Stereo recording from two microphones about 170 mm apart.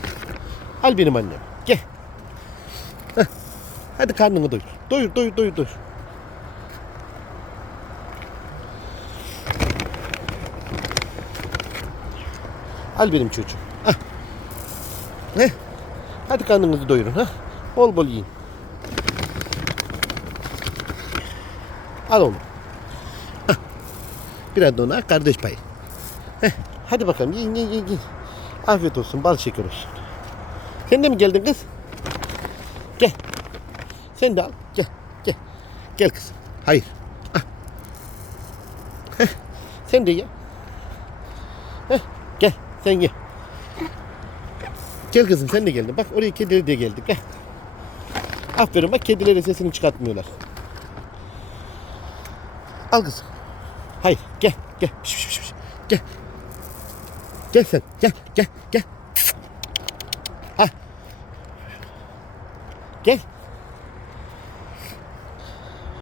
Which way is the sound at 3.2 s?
65° left (ahead or behind).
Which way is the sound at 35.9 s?
50° left (ahead or behind).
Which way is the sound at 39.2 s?
75° left (ahead or behind).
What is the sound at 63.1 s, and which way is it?
Speech, 45° left (ahead or behind).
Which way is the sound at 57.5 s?
55° left (ahead or behind).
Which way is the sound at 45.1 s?
75° left (ahead or behind).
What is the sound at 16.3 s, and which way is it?
Speech, 35° left (ahead or behind).